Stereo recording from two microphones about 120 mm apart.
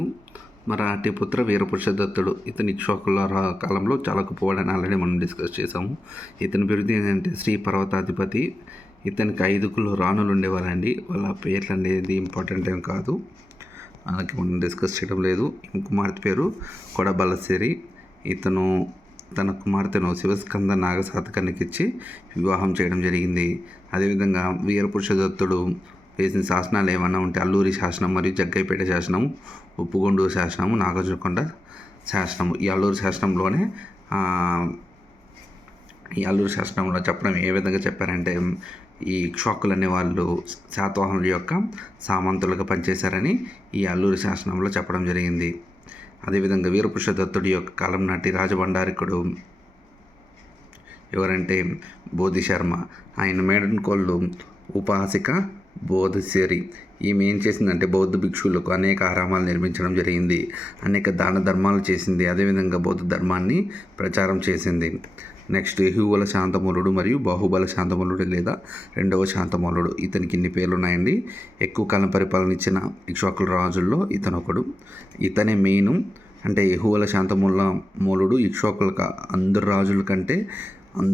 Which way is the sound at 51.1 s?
15° right (ahead or behind).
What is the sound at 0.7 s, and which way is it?
Speech, 10° right (ahead or behind).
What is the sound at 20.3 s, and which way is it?
Speech, 15° right (ahead or behind).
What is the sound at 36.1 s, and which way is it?
Speech, 15° right (ahead or behind).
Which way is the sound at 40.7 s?
10° right (ahead or behind).